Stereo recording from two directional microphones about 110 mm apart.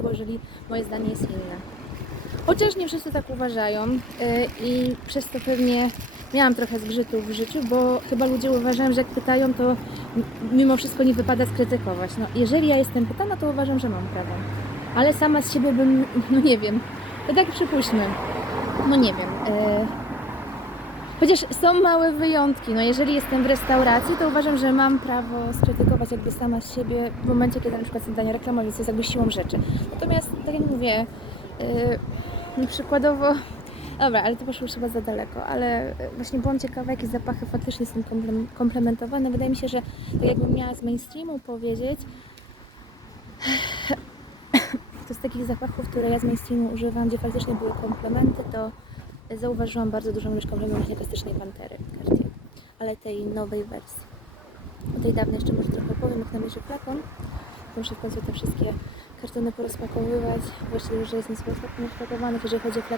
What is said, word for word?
bo jeżeli moje zdanie jest inne. Chociaż nie wszyscy tak uważają i przez to pewnie miałam trochę zgrzytów w życiu, bo chyba ludzie uważają, że jak pytają, to mimo wszystko nie wypada skrytykować. No, jeżeli ja jestem pytana, to uważam, że mam prawo. Ale sama z siebie bym, no nie wiem, to tak przypuśćmy, no nie wiem. E... Chociaż są małe wyjątki, no jeżeli jestem w restauracji, to uważam, że mam prawo skrytykować jakby sama z siebie w momencie, kiedy na przykład są dania reklamowe, więc to jest jakby siłą rzeczy. Natomiast, tak jak mówię, yy, przykładowo, dobra, ale to poszło już chyba za daleko, ale właśnie byłam ciekawa, jakie zapachy faktycznie są komplementowane. Wydaje mi się, że tak jakbym miała z mainstreamu powiedzieć, to z takich zapachów, które ja z mainstreamu używam, gdzie faktycznie były komplementy, to zauważyłam bardzo dużą ilość komplementów klasycznej Pantery Cartier, ale tej nowej wersji. O tej dawnej jeszcze może trochę opowiem, jak namierzę flakon. Muszę w końcu te wszystkie kartony porozpakowywać. Właściwie już jest niespakowany, jeżeli chodzi o flakon.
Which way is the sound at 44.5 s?
30° left (ahead or behind).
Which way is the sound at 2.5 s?
50° left (ahead or behind).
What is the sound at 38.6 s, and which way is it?
Speech, 40° left (ahead or behind).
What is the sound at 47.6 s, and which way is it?
Speech, 40° left (ahead or behind).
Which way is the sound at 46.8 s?
60° left (ahead or behind).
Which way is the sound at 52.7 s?
60° left (ahead or behind).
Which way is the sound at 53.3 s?
40° left (ahead or behind).